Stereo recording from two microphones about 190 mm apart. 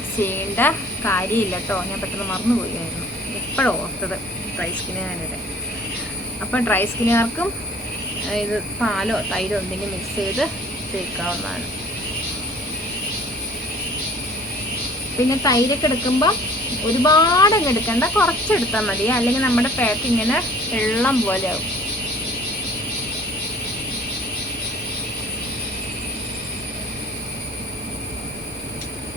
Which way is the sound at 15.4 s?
20° left (ahead or behind).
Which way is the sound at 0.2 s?
10° left (ahead or behind).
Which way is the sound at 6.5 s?
10° left (ahead or behind).